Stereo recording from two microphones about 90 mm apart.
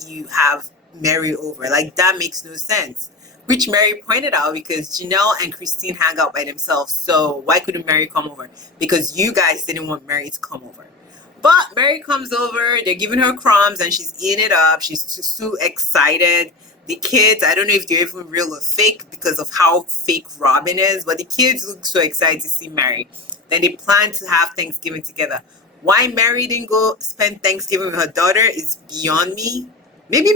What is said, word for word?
you have Mary over. Like, that makes no sense. Which Mary pointed out, because Janelle and Christine hang out by themselves. So why couldn't Mary come over? Because you guys didn't want Mary to come over. But Mary comes over, they're giving her crumbs and she's eating it up. She's so excited. The kids, I don't know if they're even real or fake because of how fake Robin is, but the kids look so excited to see Mary. Then they plan to have Thanksgiving together. Why Mary didn't go spend Thanksgiving with her daughter is beyond me. Maybe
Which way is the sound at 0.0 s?
40° right (ahead or behind).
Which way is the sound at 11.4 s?
55° right (ahead or behind).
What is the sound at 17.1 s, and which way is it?
Speech, 45° right (ahead or behind).